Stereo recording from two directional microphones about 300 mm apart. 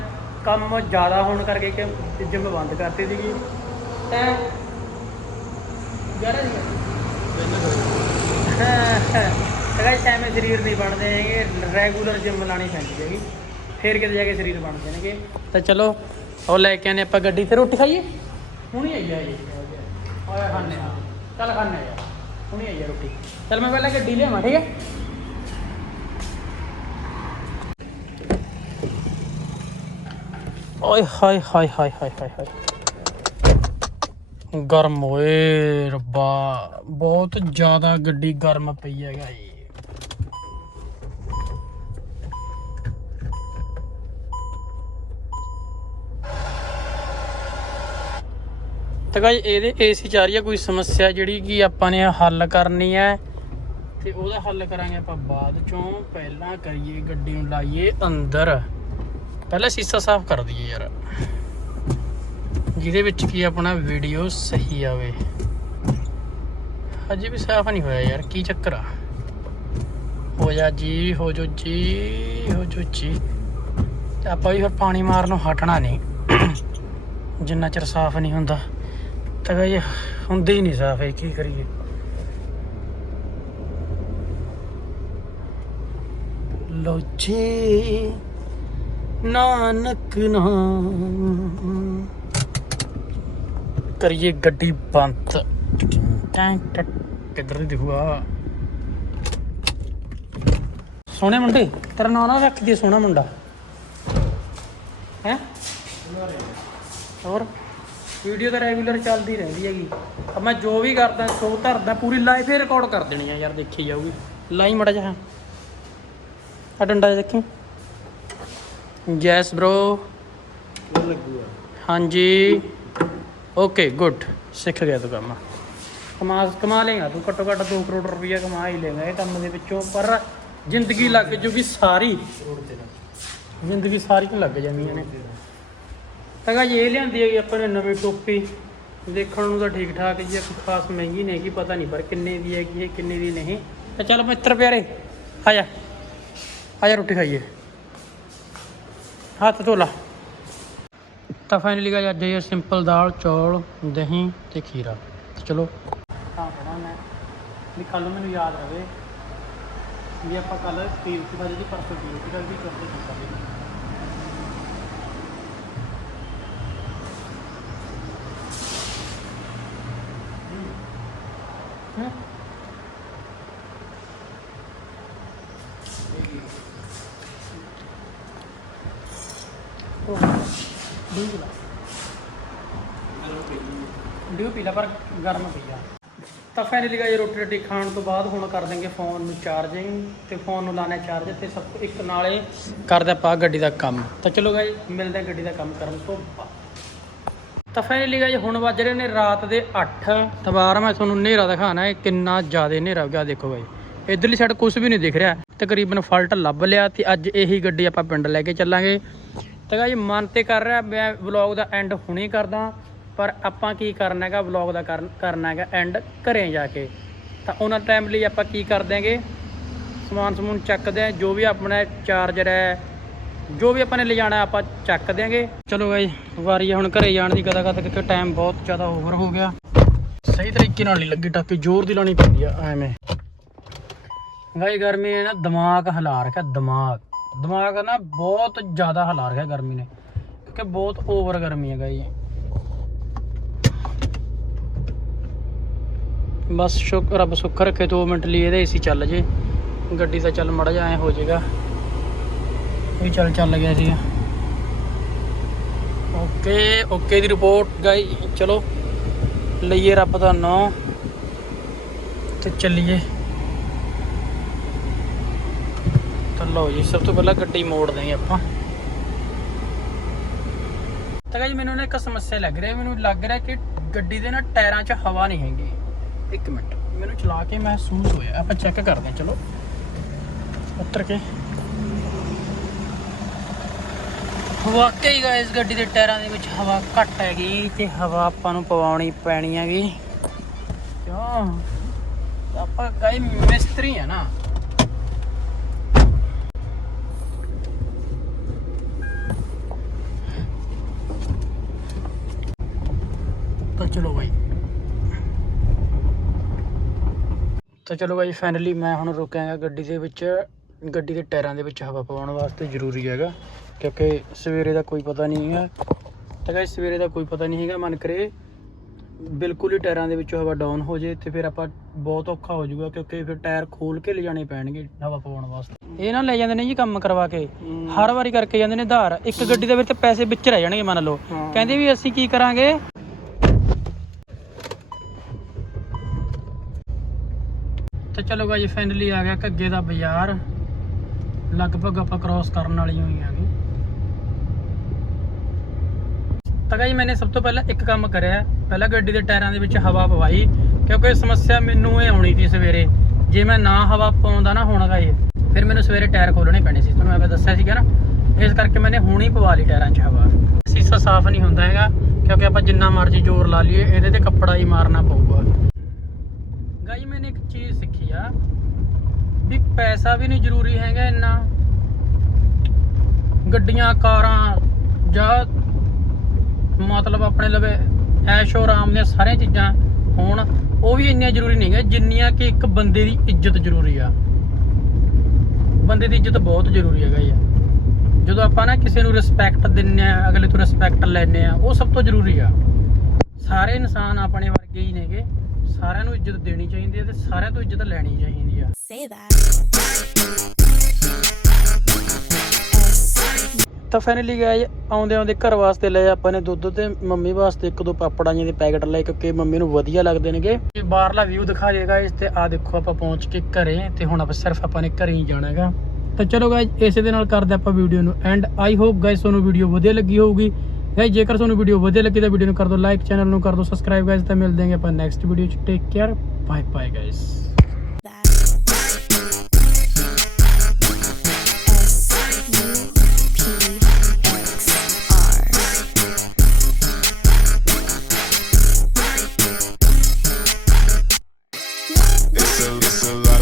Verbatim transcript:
ਕੰਮ ਜ਼ਿਆਦਾ ਹੋਣ ਕਰਕੇ ਕਿ ਜਿਮ ਬੰਦ ਕਰਤੀ ਸੀਗੀ ਤੇ ਗਿਆਰਾਂ ਦੀ ਹੈਗਾ ਟਾਈਮ ਸਰੀਰ ਨਹੀਂ ਬਣਦੇ ਹੈਗੇ, ਰੈਗੂਲਰ ਜਿਮ ਲਾਣੀ ਪੈਂਦੀ ਹੈਗੀ ਫਿਰ ਕਿਤੇ ਜਾ ਕੇ ਸਰੀਰ ਬਣ ਜਾਣਗੇ। ਤਾਂ ਚਲੋ ਉਹ ਲੈ ਕੇ ਆਨੇ ਆਪਾਂ ਗੱਡੀ ਤੇ ਰੋਟੀ ਖਾਈਏ ਹੁਣੀ ਆਈ ਆ ਜੀ ਓਏ ਖਾਣੇ ਆ ਚੱਲ ਖਾਣੇ ਆ ਯਾਰ ਹੁਣੀ ਆਈ ਆ ਰੋਟੀ। ਚੱਲ ਮੈਂ ਪਹਿਲਾਂ ਗੱਡੀ ਲਿਆਵਾਂ ਠੀਕ ਹੈ। ਓਏ ਹਾਏ ਹਾਏ ਹਾਏ ਹਾਏ ਹਾਏ ਹਾਏ ਗਰਮ ਹੋਏ ਰੱਬਾ, ਬਹੁਤ ਜ਼ਿਆਦਾ ਗੱਡੀ ਗਰਮ ਪਈ ਹੈਗਾ ਜੀ। ਤਾਂ ਗਾਇਸ ਇਹਦੇ ਏਸੀ ਚ ਆ ਰਹੀ ਹੈ ਕੋਈ ਸਮੱਸਿਆ ਜਿਹੜੀ ਕਿ ਆਪਾਂ ਨੇ ਹੱਲ ਕਰਨੀ ਹੈ ਤੇ ਉਹਦਾ ਹੱਲ ਕਰਾਂਗੇ ਆਪਾਂ ਬਾਅਦ ਚੋਂ। ਪਹਿਲਾਂ ਕਰੀਏ ਗੱਡੀ ਨੂੰ ਲਾਈਏ ਅੰਦਰ, ਪਹਿਲਾਂ ਸ਼ੀਸ਼ਾ ਸਾਫ਼ ਕਰ ਦਈਏ ਯਾਰ ਜਿਹਦੇ ਵਿੱਚ ਕੀ ਆਪਣਾ ਵੀਡੀਓ ਸਹੀ ਆਵੇ। ਅਜੇ ਵੀ ਸਾਫ਼ ਨਹੀਂ ਹੋਇਆ ਯਾਰ, ਕੀ ਚੱਕਰ ਆ? ਹੋ ਜਾ ਜੀ, ਹੋ ਜੋ ਜੀ, ਹੋ ਜੋ ਜੀ। ਤੇ ਆਪਾਂ ਵੀ ਫਿਰ ਪਾਣੀ ਮਾਰਨੋਂ ਹਟਣਾ ਨਹੀਂ ਜਿੰਨਾ ਚਿਰ ਸਾਫ਼ ਨਹੀਂ ਹੁੰਦਾ। ਤਾਂ ਗਾਇਸ ਹੁੰਦੇ ਹੀ ਨਹੀਂ ਸਾਫ਼, ਇਹ ਕੀ ਕਰੀਏ। ਲੋ ਜੀ ਨਾਨਕ ਨਾਮ ਕਰੀਏ ਗੱਡੀ ਬੰਦ। ਕਿੱਧਰ ਦੀ ਦਿਖੂਆ ਸੋਹਣੇ ਮੁੰਡੇ, ਤੇਰਾ ਨਾਂ ਨਾ ਰੱਖ ਦੇ ਸੋਹਣਾ ਮੁੰਡਾ ਹੈ। ਹੋਰ ਵੀਡੀਓ ਤਾਂ ਰੈਗੂਲਰ ਚੱਲਦੀ ਰਹਿੰਦੀ ਹੈਗੀ। ਮੈਂ ਜੋ ਵੀ ਕਰਦਾ ਸ਼ੋ ਧਰਦਾ ਪੂਰੀ ਲਾਈਫ ਹੀ ਰਿਕਾਰਡ ਕਰ ਦੇਣੀ ਆ ਯਾਰ, ਦੇਖੀ ਜਾਊਗੀ। ਲਾਈ ਮੜਾ ਜਾ ਆ ਡੰਡਾ ਦੇਖੀ। ਯੈਸ ਬ్రో ਹਾਂਜੀ ਓਕੇ ਗੁੱਡ, ਸਿੱਖ ਗਿਆ ਤੂੰ ਕੰਮ। ਕਮਾ ਕਮਾ ਲੇਗਾ ਤੂੰ, ਘੱਟੋ ਘੱਟ ਦੋ ਕਰੋੜ ਰੁਪਈਆ ਕਮਾ ਹੀ ਲੇਗਾ ਇਹ ਕੰਮ ਦੇ ਵਿੱਚੋਂ। ਪਰ ਜ਼ਿੰਦਗੀ ਲੱਗ ਜੂਗੀ ਸਾਰੀ, ਜ਼ਿੰਦਗੀ ਸਾਰੀ ਨੂੰ ਲੱਗ ਜਾਂਦੀਆਂ ਨੇ। ਤਾਂ ਗਾ ਇਹ ਲਿਆਂਦੀ ਹੈਗੀ ਆਪਾਂ ਨੇ ਨਵੀਂ ਟੋਪੀ, ਦੇਖਣ ਨੂੰ ਤਾਂ ਠੀਕ ਠਾਕ ਜੀ, ਕੋਈ ਖਾਸ ਮਹਿੰਗੀ ਨਹੀਂ ਹੈਗੀ, ਪਤਾ ਨਹੀਂ ਪਰ ਕਿੰਨੇ ਦੀ ਹੈਗੀ ਹੈ ਕਿੰਨੇ ਦੀ ਨਹੀਂ। ਤਾਂ ਚੱਲ ਮਿੱਤਰ ਪਿਆਰੇ ਆ ਜਾ ਆ ਜਾ ਰੋਟੀ ਖਾਈਏ, ਹੱਥ ਧੋ ਲਾ। ਤਾਂ ਫਾਈਨਲੀ ਗਾ ਅੱਜ ਇਹ ਸਿੰਪਲ ਦਾਲ ਚੌਲ ਦਹੀਂ ਤੇ ਖੀਰਾ। ਤੇ ਚਲੋ ਤਾਂ ਪੜਾ ਮੈਂ ਵੀ ਕੱਲ੍ਹ ਮੈਨੂੰ ਯਾਦ ਰਵੇ ਵੀ ਆਪਾਂ ਕੱਲ੍ਹ ਤੀਰਥ ਬਾਜੀ ਦੀ ਪਰਸੋਂ ਡਿਊਟੀ ਕਰਦੀ ਕਰਦੇ ਕਰਦੇ ਡਿਊ ਪੀਲਾ ਪਰ ਗਰਮ ਪੀਆ। ਤਾਂ ਫਾਈਨਲੀ ਗਾ ਰੋਟੀ ਰੋਟੀ ਖਾਣ ਤੋਂ ਬਾਅਦ ਹੁਣ ਕਰ ਦੇਂਗੇ ਫੋਨ ਨੂੰ ਚਾਰਜਿੰਗ ਤੇ ਫੋਨ ਨੂੰ ਲਾਣਾ ਚਾਰਜ ਤੇ ਸਭ ਇੱਕ ਨਾਲੇ ਕਰਦੇ ਆਪਾਂ ਗੱਡੀ ਦਾ ਕੰਮ। ਤਾਂ ਚਲੋ ਗਾ ਮਿਲਦੇ ਹਾਂ ਗੱਡੀ ਦਾ ਕੰਮ ਕਰਨ ਤੋਂ ਬਾਅਦ। ਤਾਂ ਫਾਈਨਲੀ ਗਾ ਹੁਣ ਵੱਜ ਰਹੇ ਨੇ ਰਾਤ ਦੇ ਅੱਠ। ਦੁਬਾਰਾ ਮੈਂ ਤੁਹਾਨੂੰ ਹਨੇਰਾ ਦਿਖਾਉਣਾ ਹੈ ਕਿੰਨਾ ਜ਼ਿਆਦਾ ਹਨੇਰਾ ਹੋ ਗਿਆ। ਦੇਖੋ ਬਾਈ ਇੱਧਰਲੀ ਸਾਈਡ ਕੁਛ ਵੀ ਨਹੀਂ ਦਿਖ ਰਿਹਾ, ਤਕਰੀਬਨ ਫਾਲਟ ਲੱਭ ਲਿਆ। ਤੇ ਅੱਜ ਇਹੀ ਗੱਡੀ ਆਪਾਂ ਪਿੰਡ ਲੈ ਕੇ ਚੱਲਾਂਗੇ। ਤਾਂ ਗਾ ਜੀ ਮਨ ਤੇ ਕਰ ਰਿਹਾ ਮੈਂ ਵਲੌਗ ਦਾ ਐਂਡ ਹੁਣੇ ਕਰਦਾ, ਪਰ ਆਪਾਂ ਕੀ ਕਰਨਾ ਹੈਗਾ ਵਲੌਗ ਦਾ ਕਰਨ ਕਰਨਾ ਹੈਗਾ ਐਂਡ ਘਰੇ ਜਾ ਕੇ। ਤਾਂ ਉਹਨਾਂ ਟਾਈਮ ਲਈ ਆਪਾਂ ਕੀ ਕਰ ਦਿਆਂਗੇ, ਸਮਾਨ ਸਮੂਨ ਚੱਕਦੇ ਹਾਂ, ਜੋ ਵੀ ਆਪਣਾ ਚਾਰਜਰ ਹੈ ਜੋ ਵੀ ਆਪਾਂ ਨੇ ਲਿਜਾਣਾ ਆਪਾਂ ਚੱਕ ਦਿਆਂਗੇ। ਚਲੋ ਬਾਈ ਵਾਰੀ ਹੁਣ ਘਰੇ ਜਾਣ ਦੀ ਕਦਾ ਕਦ ਕਿਉਂਕਿ ਟਾਈਮ ਬਹੁਤ ਜ਼ਿਆਦਾ ਓਵਰ ਹੋ ਗਿਆ। ਸਹੀ ਤਰੀਕੇ ਨਾਲ ਨਹੀਂ ਲੱਗੀ ਟਾਕੀ, ਜ਼ੋਰ ਦੀ ਲਾਉਣੀ ਪੈਂਦੀ ਆ ਐਵੇਂ। भाई गर्मी ने ना दिमाग हिला रखा, दिमाग दिमाग ना बहुत ज़्यादा हिला रखा गर्मी ने, क्योंकि बहुत ओवर गर्मी है गाइस। बस शुक्र रब सुख रखे दो मिनट लिए ए सी चल जे, गड्डी का चल माड़ा जा हो जाएगा, ये चल चल गया सी। ओके ओके दी रिपोर्ट गाइस, चलो लईए रब दा नाम ते चलिए। तो लो जी सब तो पहला गड्डी मोड़ देंगे आप। तो गाइस मैनू एक समस्या लग रही है, मैनू लग रहा है कि गड्डी के ना टायरों च हवा नहीं हैगी। एक मिनट मैनू चला के महसूस होया, आप चेक करते हैं। चलो उतर के वाकई गाइस गड्डी के टायरों के हवा घट हैगी, तो हवा आपां पवानी पैनी हैगी। क्यों आप गाइस मिस्त्री है ना। तो चलो भाई, तो चलो भाई फाइनली मैं हुण रुकांगा गड्डी दे विच, गड्डी के टायरां दे विच हवा पवाउण वास्ते जरूरी हैगा, क्योंकि सवेरे का कोई पता नहीं है। तो गाइस सवेरे का कोई पता नहीं है, मन करे बिल्कुल ही टायरां दे विचों हवा डाउन हो जाए तो फिर आप बहुत औखा हो जाऊगा, क्योंकि फिर टायर खोल के ले जाने पैणगे हवा पवाउण वास्ते। ये ना ले जाते हैं जी काम करवा के, हर वारी करके जाते हैं धार, एक गड्डी दे विच पैसे विच रह जाणगे। मान लो कहंदे भी असीं की करांगे, तो चलो भाई फाइनली आ गया घग्गे का बाजार, लगभग आप क्रॉस करने वाली हुई आ गई। तो भाई मैंने सब तो पहले एक काम कराया, पहले गड्डी के टायरों के विच हवा पवाई, क्योंकि समस्या मैनू ये आनी थी सवेरे, जे मैं ना हवा पाउंदा ना होना ये फिर मैंने सवेरे टायर खोलने पैने सी, तुहानूं मैं दस्सिया सीगा ना, इस करके मैंने हुण ही पवा ली टायरों च हवा। शीशा साफ नहीं होंदा हैगा, क्योंकि आप जिन्ना मर्जी जोर ला लीए इहदे ते कपड़ा ही मारना पऊगा। गाइस मैंने एक चीज़ सीखी आ भी पैसा भी नहीं जरूरी है इन्ना, गड्डियां कारां जा मतलब अपने लवे ऐशो आराम ने सारे चीज़ां होण वो भी इन्नियां जरूरी नहीं है जिन्नियां कि एक बंदे की इज्जत जरूरी आ। बंदे की इज्जत बहुत जरूरी है गाइस, जो आप ना किसी को रिस्पैक्ट दिन्ने, अगले तो रिस्पैक्ट लैने, वो सब तो जरूरी आ। सारे इंसान अपने वर्गे ही नेगे, सारिਆਂ ਨੂੰ ਇੱਜ਼ਤ देनी चाहिए है, सारिਆਂ ਤੋਂ ਇੱਜ਼ਤ ਲੈਣੀ चाहिए है। तो फाइनली गए आउंदे आउंदे घर वास्ते ले ਆਪਾਂ ਨੇ ਦੁੱਧ ਤੇ ਮੰਮੀ ਵਾਸਤੇ ਇੱਕ ਦੋ ਪਾਪੜਾਂ ਦੇ ਪੈਕਟ ਲਏ, ਕਿਉਂਕਿ ਮੰਮੀ ਨੂੰ ਵਧੀਆ ਲੱਗਦੇ ਨੇਗੇ। ਇਹ ਬਾਹਰਲਾ ਵਿਊ ਦਿਖਾ ਦੇਗਾ ਇਸ ਤੇ ਆ ਦੇਖੋ ਆਪਾਂ ਪਹੁੰਚ ਕੇ ਘਰੇ, ਤੇ ਹੁਣ ਆਪਾਂ ਸਿਰਫ ਆਪਾਂ ਨੇ ਘਰੇ ਹੀ ਜਾਣਾ ਹੈਗਾ। ਤਾਂ ਚਲੋ ਗਾਇਸ ਇਸੇ ਦੇ ਨਾਲ ਕਰਦੇ ਆਪਾਂ ਵੀਡੀਓ ਨੂੰ ਐਂਡ। ਆਈ ਹੋਪ ਗਾਇਸ ਤੁਹਾਨੂੰ ਵੀਡੀਓ ਵਧੀਆ ਲੱਗੀ ਹੋਊਗੀ। गाइस जेकर तुहानूं वीडियो वधिया लगी तो वीडियो नूं कर दो लाइक, चैनल नूं कर दो सबसक्राइब गाइस। तो मिलते हैं अपन नेक्स्ट वीडियो च, take care, bye bye guys.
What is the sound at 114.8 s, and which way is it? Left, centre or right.
Speech, centre.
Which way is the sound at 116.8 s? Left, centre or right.
Centre.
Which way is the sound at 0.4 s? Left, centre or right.
Centre.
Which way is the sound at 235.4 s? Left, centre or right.
Centre.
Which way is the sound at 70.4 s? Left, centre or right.
Centre.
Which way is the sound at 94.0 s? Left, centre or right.
Centre.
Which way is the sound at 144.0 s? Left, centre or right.
Left.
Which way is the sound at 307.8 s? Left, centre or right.
Centre.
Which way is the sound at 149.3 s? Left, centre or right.
Centre.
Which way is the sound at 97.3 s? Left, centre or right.
Centre.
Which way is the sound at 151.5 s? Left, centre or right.
Centre.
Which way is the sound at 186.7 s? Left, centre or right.
Centre.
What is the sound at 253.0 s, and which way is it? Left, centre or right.
Speech, centre.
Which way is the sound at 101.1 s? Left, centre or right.
Centre.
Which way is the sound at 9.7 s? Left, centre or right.
Centre.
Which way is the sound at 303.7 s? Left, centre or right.
Centre.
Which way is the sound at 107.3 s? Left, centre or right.
Centre.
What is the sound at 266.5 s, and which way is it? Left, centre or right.
Speech, centre.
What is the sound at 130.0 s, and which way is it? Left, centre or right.
A man's voice, centre.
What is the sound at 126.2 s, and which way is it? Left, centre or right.
A man's voice, centre.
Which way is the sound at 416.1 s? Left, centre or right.
Centre.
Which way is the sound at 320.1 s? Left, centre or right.
Centre.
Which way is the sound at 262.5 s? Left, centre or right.
Centre.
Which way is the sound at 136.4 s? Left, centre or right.
Centre.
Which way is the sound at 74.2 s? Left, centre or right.
Centre.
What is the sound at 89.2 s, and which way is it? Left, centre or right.
Speech, centre.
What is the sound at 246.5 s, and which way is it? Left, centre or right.
Speech, centre.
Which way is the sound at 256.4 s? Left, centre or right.
Centre.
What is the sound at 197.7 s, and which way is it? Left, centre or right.
Speech, centre.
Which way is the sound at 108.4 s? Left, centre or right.
Centre.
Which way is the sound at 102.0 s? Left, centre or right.
Centre.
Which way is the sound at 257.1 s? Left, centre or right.
Centre.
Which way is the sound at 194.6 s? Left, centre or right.
Centre.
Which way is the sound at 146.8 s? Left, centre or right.
Centre.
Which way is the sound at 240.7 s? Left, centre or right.
Centre.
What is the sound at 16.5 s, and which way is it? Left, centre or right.
Speech, centre.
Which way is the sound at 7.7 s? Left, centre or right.
Centre.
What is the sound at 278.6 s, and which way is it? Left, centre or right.
Speech, left.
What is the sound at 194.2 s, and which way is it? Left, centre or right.
Speech, left.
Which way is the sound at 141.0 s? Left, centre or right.
Centre.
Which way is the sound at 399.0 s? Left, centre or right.
Centre.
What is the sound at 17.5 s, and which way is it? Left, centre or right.
Speech, centre.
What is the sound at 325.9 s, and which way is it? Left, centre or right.
Speech, centre.